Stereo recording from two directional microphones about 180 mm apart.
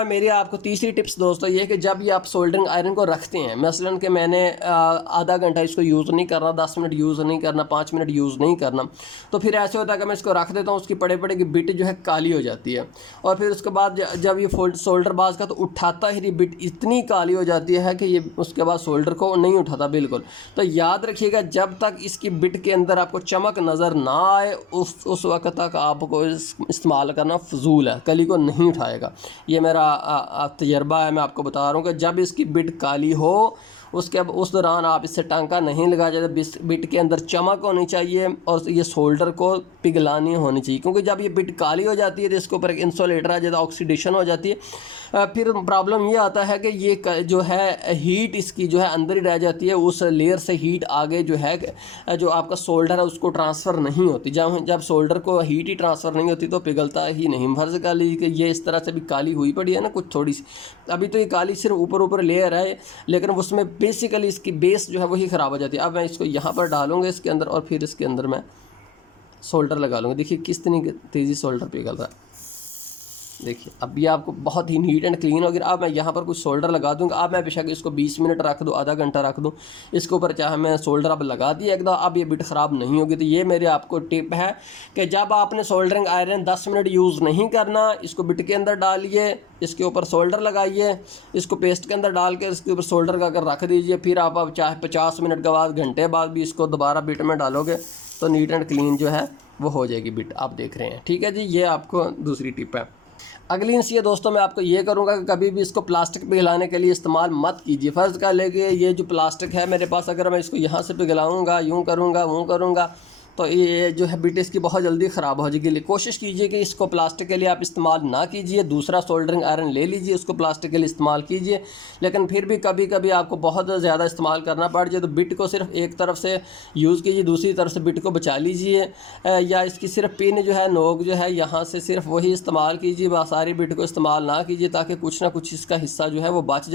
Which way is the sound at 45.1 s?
25° left (ahead or behind).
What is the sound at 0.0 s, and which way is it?
Speech, 35° left (ahead or behind).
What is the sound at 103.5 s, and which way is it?
Speech, 25° left (ahead or behind).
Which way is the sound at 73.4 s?
20° left (ahead or behind).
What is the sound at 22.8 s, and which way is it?
Speech, 30° left (ahead or behind).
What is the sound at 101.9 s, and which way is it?
Speech, 15° left (ahead or behind).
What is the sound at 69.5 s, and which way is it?
Speech, 30° left (ahead or behind).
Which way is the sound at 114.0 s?
20° left (ahead or behind).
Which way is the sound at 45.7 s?
25° left (ahead or behind).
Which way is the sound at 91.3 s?
35° left (ahead or behind).